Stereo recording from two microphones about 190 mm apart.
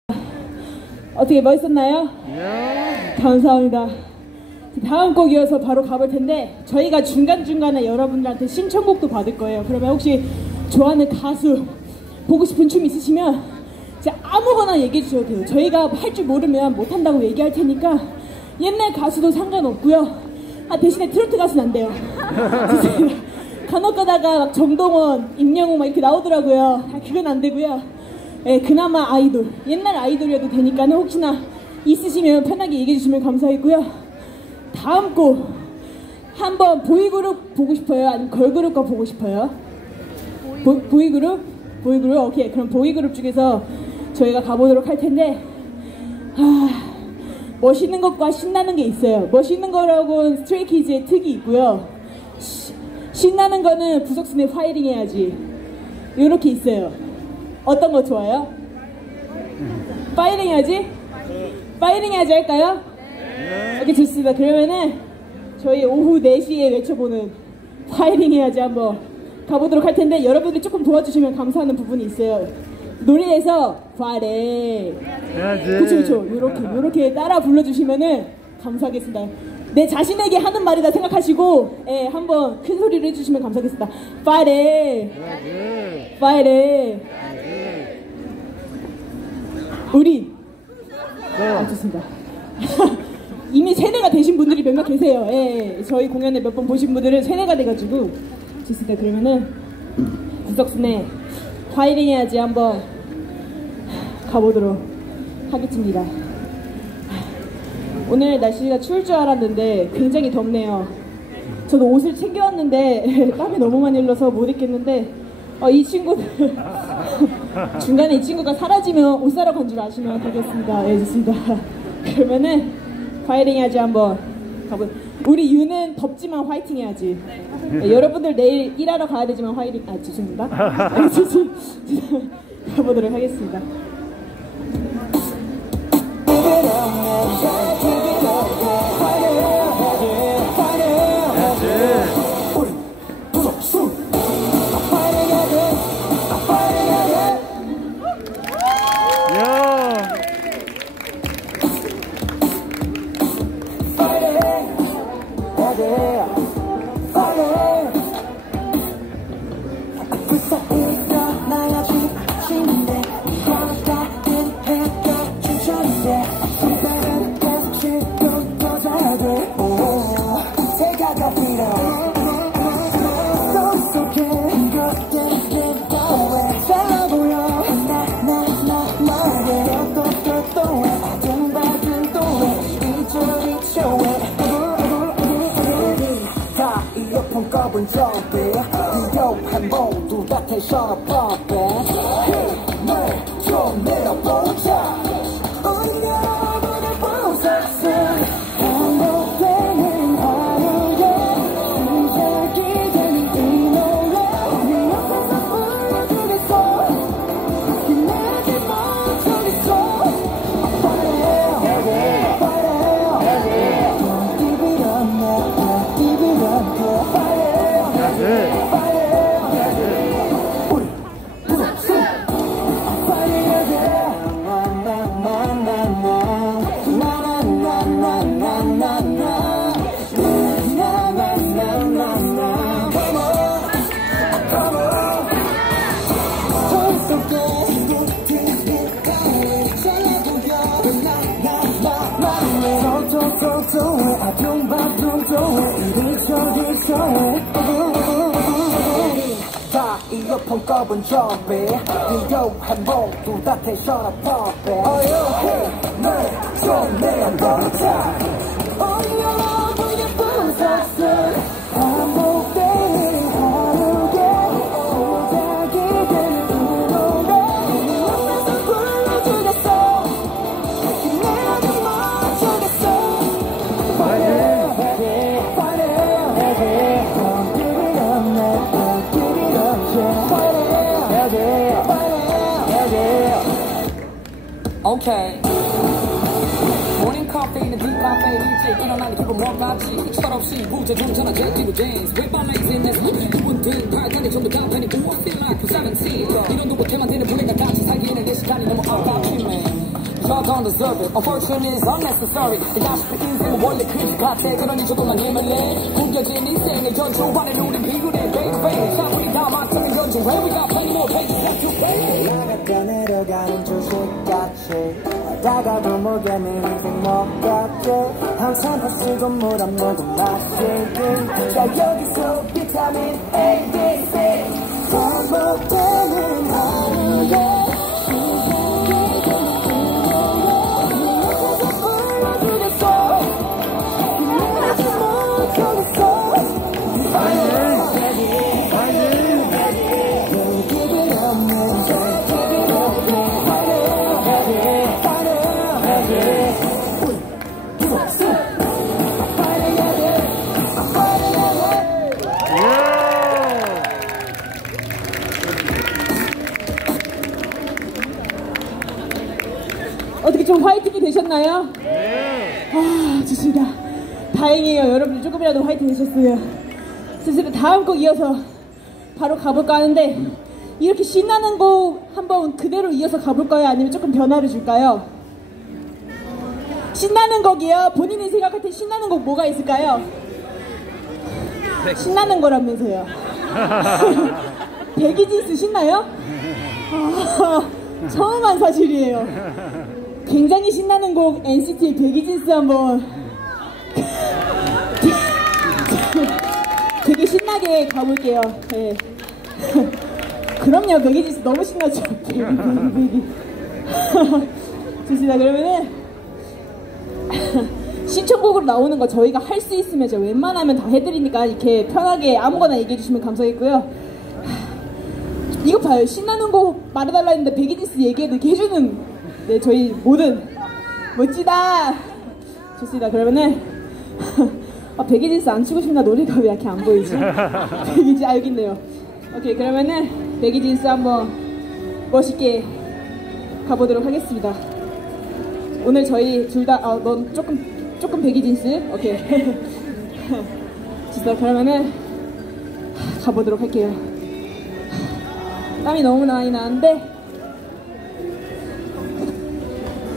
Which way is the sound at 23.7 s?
Centre (ahead or behind).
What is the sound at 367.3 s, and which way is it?
A woman's voice, centre (ahead or behind).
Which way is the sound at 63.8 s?
5° left (ahead or behind).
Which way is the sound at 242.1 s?
5° right (ahead or behind).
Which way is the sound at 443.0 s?
Centre (ahead or behind).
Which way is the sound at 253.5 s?
10° left (ahead or behind).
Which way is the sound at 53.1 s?
Centre (ahead or behind).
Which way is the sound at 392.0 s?
10° left (ahead or behind).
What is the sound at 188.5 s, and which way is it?
Music, 15° left (ahead or behind).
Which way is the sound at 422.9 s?
Centre (ahead or behind).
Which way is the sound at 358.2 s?
60° right (ahead or behind).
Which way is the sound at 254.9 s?
Centre (ahead or behind).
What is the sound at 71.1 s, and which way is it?
A woman's voice, centre (ahead or behind).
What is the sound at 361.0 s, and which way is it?
A woman's voice, 5° left (ahead or behind).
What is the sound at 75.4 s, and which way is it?
A woman's voice, 10° left (ahead or behind).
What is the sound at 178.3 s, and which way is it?
Music, 25° right (ahead or behind).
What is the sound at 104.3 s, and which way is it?
A man's voice, 5° left (ahead or behind).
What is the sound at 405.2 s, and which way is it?
A woman's voice, 5° left (ahead or behind).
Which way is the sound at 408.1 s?
Centre (ahead or behind).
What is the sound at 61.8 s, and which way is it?
A woman's voice, centre (ahead or behind).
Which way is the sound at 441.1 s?
Centre (ahead or behind).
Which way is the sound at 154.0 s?
10° left (ahead or behind).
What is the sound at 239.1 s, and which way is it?
Music, 55° right (ahead or behind).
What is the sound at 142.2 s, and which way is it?
Music, centre (ahead or behind).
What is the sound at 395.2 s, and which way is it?
Crowd, 60° right (ahead or behind).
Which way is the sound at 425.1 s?
5° left (ahead or behind).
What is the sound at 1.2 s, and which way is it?
A man's voice, centre (ahead or behind).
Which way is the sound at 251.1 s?
5° left (ahead or behind).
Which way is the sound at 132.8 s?
Centre (ahead or behind).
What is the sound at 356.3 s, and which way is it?
Music, 65° right (ahead or behind).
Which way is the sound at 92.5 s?
Centre (ahead or behind).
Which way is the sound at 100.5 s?
5° right (ahead or behind).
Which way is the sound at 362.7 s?
Centre (ahead or behind).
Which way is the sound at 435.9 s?
Centre (ahead or behind).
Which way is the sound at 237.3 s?
30° right (ahead or behind).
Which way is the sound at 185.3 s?
10° left (ahead or behind).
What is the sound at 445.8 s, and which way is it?
A woman's voice, centre (ahead or behind).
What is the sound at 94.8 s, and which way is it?
A woman's voice, centre (ahead or behind).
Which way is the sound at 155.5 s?
20° left (ahead or behind).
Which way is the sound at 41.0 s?
Centre (ahead or behind).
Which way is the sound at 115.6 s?
5° right (ahead or behind).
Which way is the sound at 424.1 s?
5° left (ahead or behind).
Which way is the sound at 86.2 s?
Centre (ahead or behind).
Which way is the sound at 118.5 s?
Centre (ahead or behind).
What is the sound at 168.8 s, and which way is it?
Music, 10° left (ahead or behind).